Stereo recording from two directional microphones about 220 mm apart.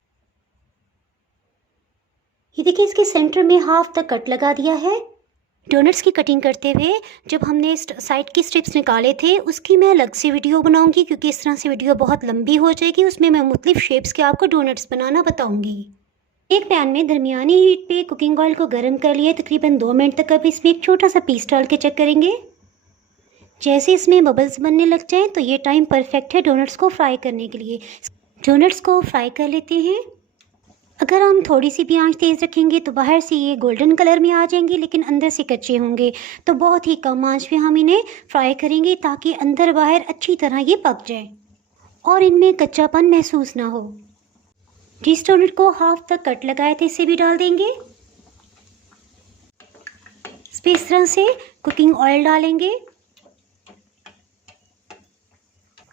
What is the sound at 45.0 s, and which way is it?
A woman's voice, 35° right (ahead or behind).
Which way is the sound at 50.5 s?
45° right (ahead or behind).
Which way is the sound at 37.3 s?
35° right (ahead or behind).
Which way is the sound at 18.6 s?
30° right (ahead or behind).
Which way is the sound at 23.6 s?
30° right (ahead or behind).